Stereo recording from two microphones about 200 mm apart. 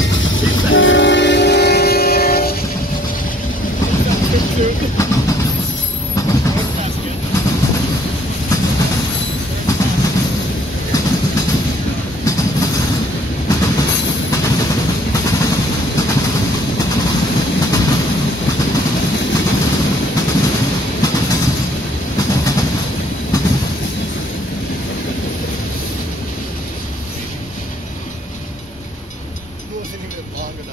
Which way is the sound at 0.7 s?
65° left (ahead or behind).